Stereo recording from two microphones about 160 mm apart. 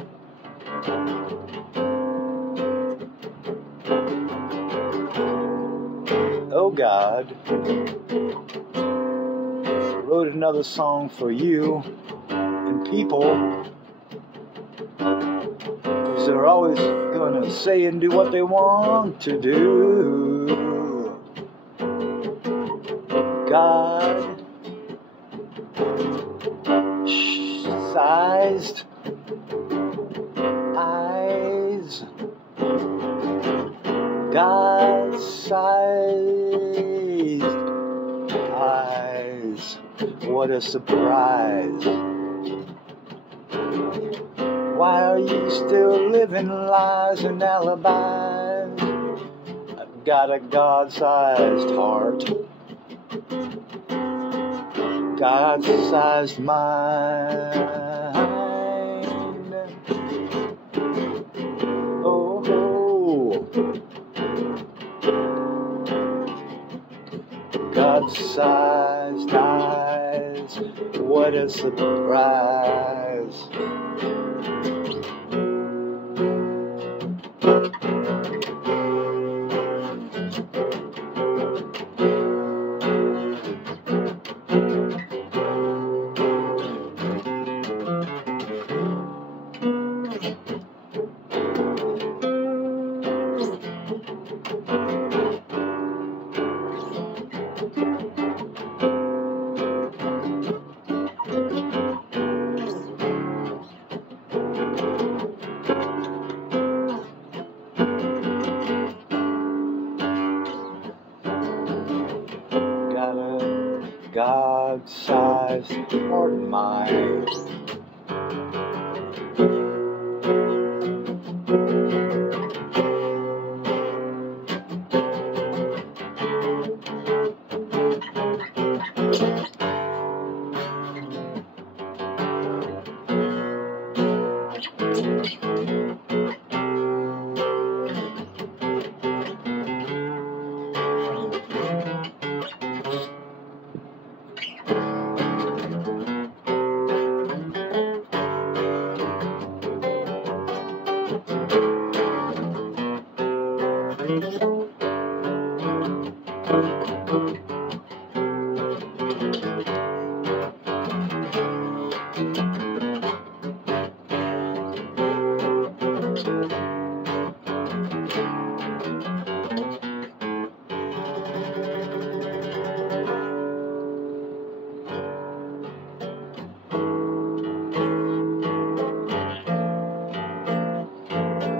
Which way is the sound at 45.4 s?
30° right (ahead or behind).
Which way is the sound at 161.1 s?
65° right (ahead or behind).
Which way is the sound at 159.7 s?
35° right (ahead or behind).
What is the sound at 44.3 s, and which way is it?
Music, 45° right (ahead or behind).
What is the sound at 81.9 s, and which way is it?
Music, 45° right (ahead or behind).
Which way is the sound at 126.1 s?
50° right (ahead or behind).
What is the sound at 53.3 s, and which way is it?
Music, 50° right (ahead or behind).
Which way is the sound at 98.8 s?
40° right (ahead or behind).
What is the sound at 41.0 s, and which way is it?
Music, 30° right (ahead or behind).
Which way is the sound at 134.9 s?
50° right (ahead or behind).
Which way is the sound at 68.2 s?
30° right (ahead or behind).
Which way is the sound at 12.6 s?
30° right (ahead or behind).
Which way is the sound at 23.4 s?
30° right (ahead or behind).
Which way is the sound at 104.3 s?
50° right (ahead or behind).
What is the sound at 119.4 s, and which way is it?
Music, 40° right (ahead or behind).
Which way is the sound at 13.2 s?
50° right (ahead or behind).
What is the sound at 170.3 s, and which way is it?
Guitar, 55° right (ahead or behind).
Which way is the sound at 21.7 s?
45° right (ahead or behind).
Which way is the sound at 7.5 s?
50° right (ahead or behind).